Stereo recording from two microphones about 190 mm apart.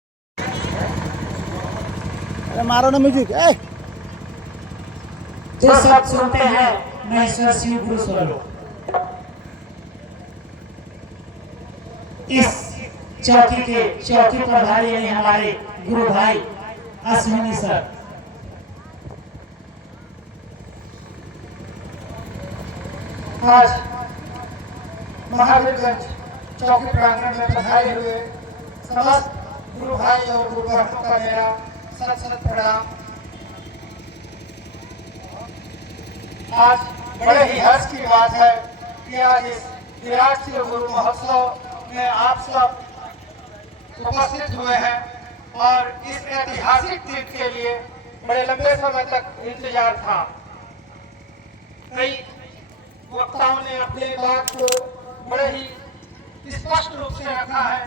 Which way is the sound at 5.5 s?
45° right (ahead or behind).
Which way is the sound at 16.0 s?
40° right (ahead or behind).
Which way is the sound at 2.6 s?
10° left (ahead or behind).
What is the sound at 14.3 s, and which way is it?
A man's voice, 40° right (ahead or behind).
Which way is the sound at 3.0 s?
15° right (ahead or behind).